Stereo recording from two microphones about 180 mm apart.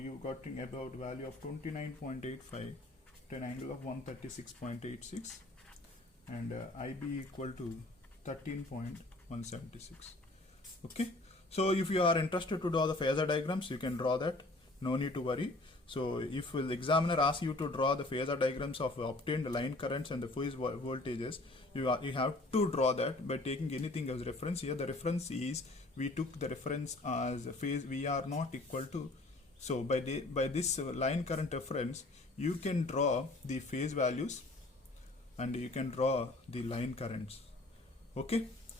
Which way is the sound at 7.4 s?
40° left (ahead or behind).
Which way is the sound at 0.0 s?
40° left (ahead or behind).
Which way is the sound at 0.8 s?
40° left (ahead or behind).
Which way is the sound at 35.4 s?
40° left (ahead or behind).